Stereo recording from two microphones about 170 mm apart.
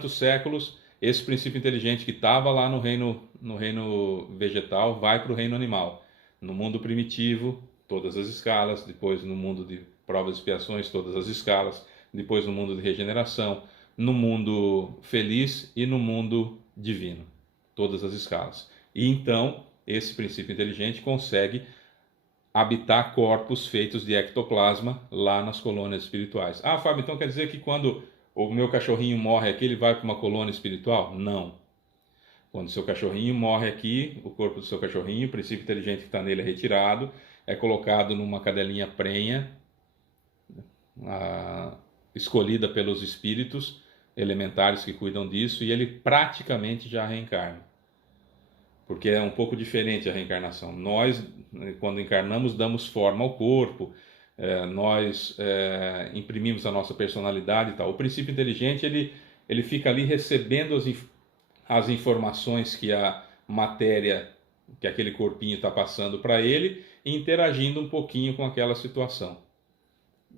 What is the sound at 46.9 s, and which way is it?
Speech, 45° left (ahead or behind).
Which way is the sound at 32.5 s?
45° left (ahead or behind).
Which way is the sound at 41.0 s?
50° left (ahead or behind).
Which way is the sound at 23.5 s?
40° left (ahead or behind).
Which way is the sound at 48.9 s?
45° left (ahead or behind).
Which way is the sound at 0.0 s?
45° left (ahead or behind).